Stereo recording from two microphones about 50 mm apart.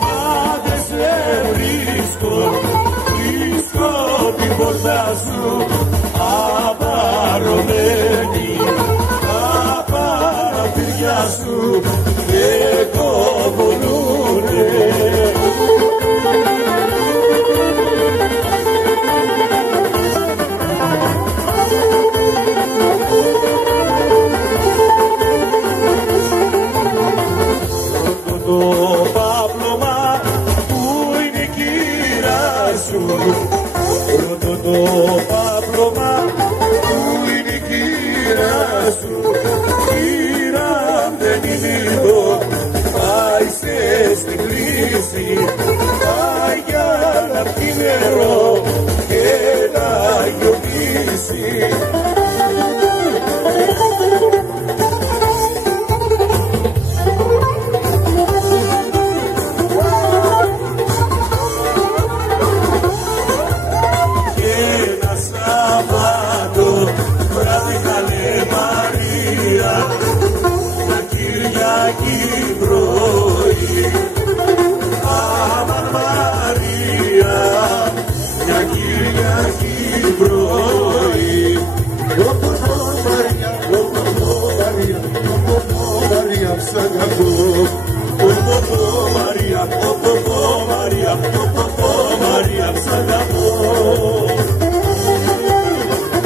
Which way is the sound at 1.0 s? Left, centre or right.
Left.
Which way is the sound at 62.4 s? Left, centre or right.
Left.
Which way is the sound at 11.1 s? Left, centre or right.
Left.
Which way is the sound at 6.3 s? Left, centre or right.
Left.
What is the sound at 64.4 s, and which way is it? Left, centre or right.
Music, left.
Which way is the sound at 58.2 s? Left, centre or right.
Left.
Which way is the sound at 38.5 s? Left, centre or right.
Left.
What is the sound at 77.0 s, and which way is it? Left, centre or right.
Music, left.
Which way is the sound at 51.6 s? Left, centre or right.
Left.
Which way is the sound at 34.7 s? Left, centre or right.
Left.